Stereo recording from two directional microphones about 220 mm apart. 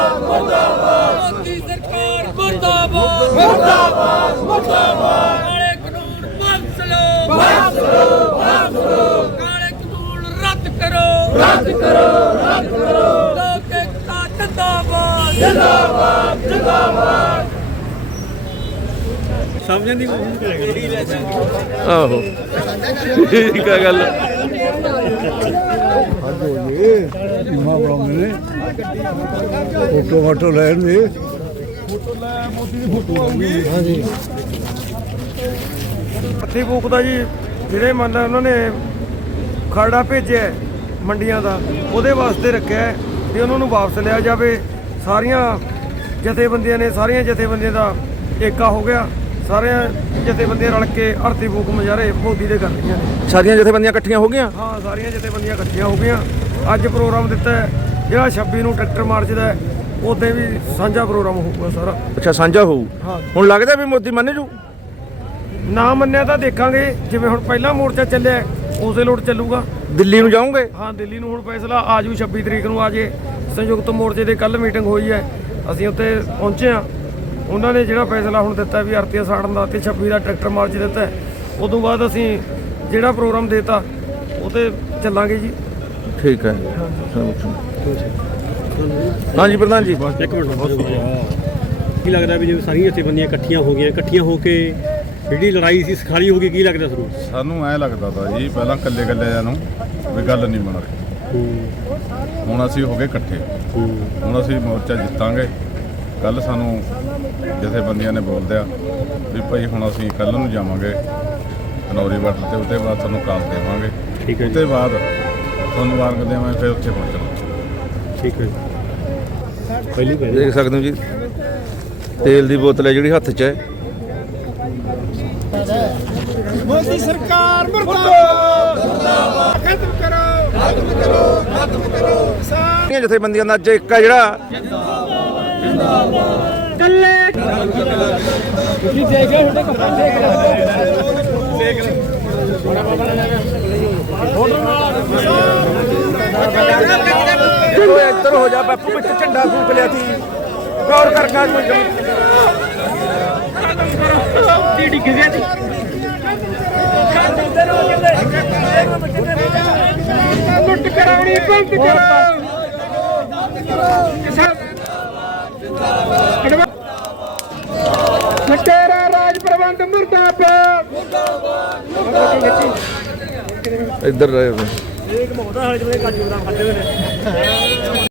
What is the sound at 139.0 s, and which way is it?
Speech, 30° left (ahead or behind).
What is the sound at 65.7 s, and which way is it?
Speech, 5° right (ahead or behind).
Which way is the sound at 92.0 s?
45° left (ahead or behind).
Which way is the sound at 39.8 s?
10° right (ahead or behind).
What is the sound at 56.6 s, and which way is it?
Speech, 5° right (ahead or behind).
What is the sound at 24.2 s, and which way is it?
Chatter, 30° right (ahead or behind).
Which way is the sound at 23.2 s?
Centre (ahead or behind).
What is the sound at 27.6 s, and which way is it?
Speech, 45° right (ahead or behind).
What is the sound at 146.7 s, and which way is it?
Speech, 50° left (ahead or behind).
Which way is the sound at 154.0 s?
60° right (ahead or behind).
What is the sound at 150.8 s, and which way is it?
Speech, 10° left (ahead or behind).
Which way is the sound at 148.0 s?
15° left (ahead or behind).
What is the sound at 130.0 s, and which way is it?
Hubbub, 55° left (ahead or behind).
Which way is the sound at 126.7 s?
30° right (ahead or behind).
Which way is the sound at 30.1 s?
55° right (ahead or behind).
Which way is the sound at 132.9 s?
5° right (ahead or behind).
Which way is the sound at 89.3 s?
5° right (ahead or behind).